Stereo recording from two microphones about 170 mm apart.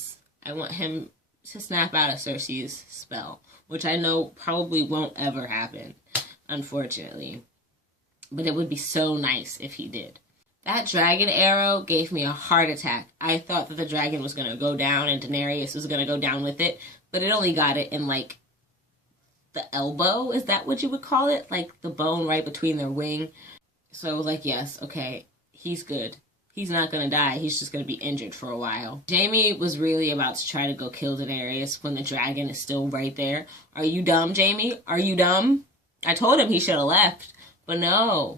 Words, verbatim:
I want him to snap out of Cersei's spell, which I know probably won't ever happen, unfortunately. But it would be so nice if he did. That dragon arrow gave me a heart attack. I thought that the dragon was going to go down and Daenerys was going to go down with it, but it only got it in, like, the elbow. Is that what you would call it? Like, the bone right between their wing. So I was like, yes, okay, he's good. He's not going to die. He's just going to be injured for a while. Jaime was really about to try to go kill Daenerys when the dragon is still right there. Are you dumb, Jaime? Are you dumb? I told him he should have left, but no.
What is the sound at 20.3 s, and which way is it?
Speech, 15° right (ahead or behind).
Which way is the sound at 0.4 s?
15° right (ahead or behind).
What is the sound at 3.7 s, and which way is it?
Speech, 10° right (ahead or behind).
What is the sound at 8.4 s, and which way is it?
Speech, 10° right (ahead or behind).